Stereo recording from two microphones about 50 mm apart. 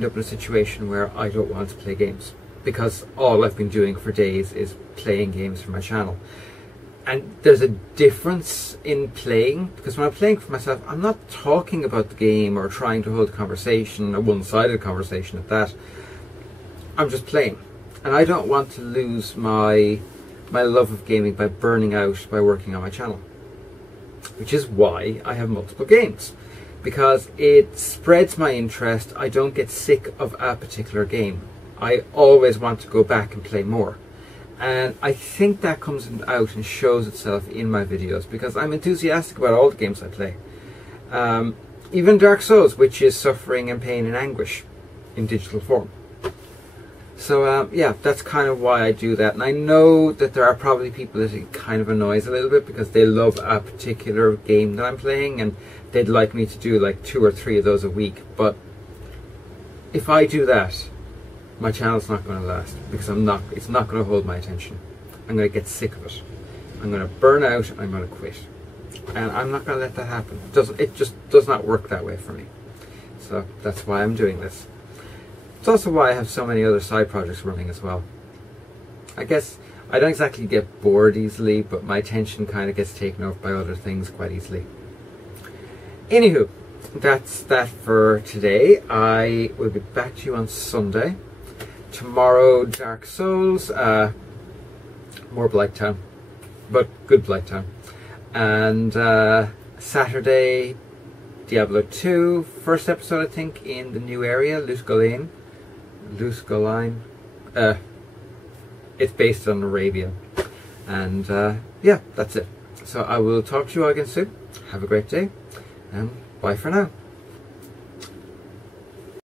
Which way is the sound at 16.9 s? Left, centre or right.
Centre.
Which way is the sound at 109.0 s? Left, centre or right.
Centre.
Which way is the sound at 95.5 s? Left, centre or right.
Centre.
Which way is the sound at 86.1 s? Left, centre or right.
Centre.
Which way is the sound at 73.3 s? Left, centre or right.
Centre.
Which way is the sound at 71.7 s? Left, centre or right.
Centre.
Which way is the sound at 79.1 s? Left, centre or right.
Centre.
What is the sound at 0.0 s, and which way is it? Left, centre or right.
Speech, centre.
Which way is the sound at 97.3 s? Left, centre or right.
Centre.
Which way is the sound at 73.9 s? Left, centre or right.
Centre.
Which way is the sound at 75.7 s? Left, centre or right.
Centre.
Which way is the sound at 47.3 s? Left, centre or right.
Centre.